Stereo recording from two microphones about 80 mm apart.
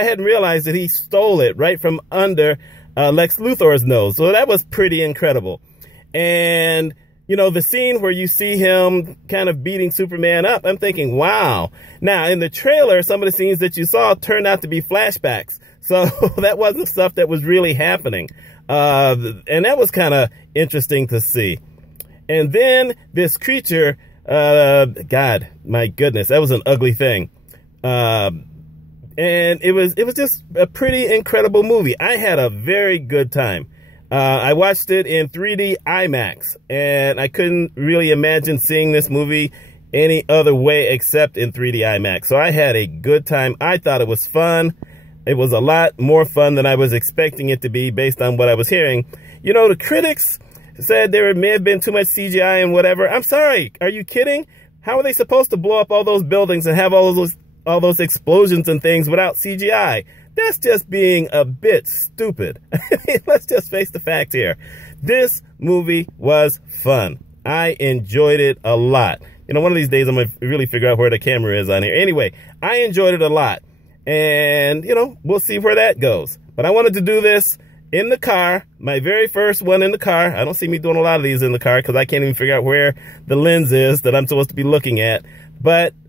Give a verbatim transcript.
I hadn't realized that he stole it right from under uh, Lex Luthor's nose. So that was pretty incredible. And, you know, the scene where you see him kind of beating Superman up, I'm thinking, wow. Now, in the trailer, some of the scenes that you saw turned out to be flashbacks. So that wasn't stuff that was really happening. Uh, and that was kind of interesting to see. And then this creature, uh, God, my goodness, that was an ugly thing. Uh, and it was, it was just a pretty incredible movie. I had a very good time. Uh, I watched it in three D IMAX, and I couldn't really imagine seeing this movie any other way except in three D IMAX. So I had a good time. I thought it was fun. It was a lot more fun than I was expecting it to be based on what I was hearing. You know, the critics said there may have been too much C G I and whatever. I'm sorry. Are you kidding? How are they supposed to blow up all those buildings and have all those, all those explosions and things without C G I? That's just being a bit stupid. Let's just face the fact here. This movie was fun. I enjoyed it a lot. You know, one of these days I'm going to really figure out where the camera is on here. Anyway, I enjoyed it a lot. And, you know, we'll see where that goes. But I wanted to do this in the car, my very first one in the car. I don't see me doing a lot of these in the car because I can't even figure out where the lens is that I'm supposed to be looking at. But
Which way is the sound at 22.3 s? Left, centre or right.
Left.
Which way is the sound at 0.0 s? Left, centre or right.
Left.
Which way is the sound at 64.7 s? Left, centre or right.
Left.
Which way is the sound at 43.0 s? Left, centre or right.
Left.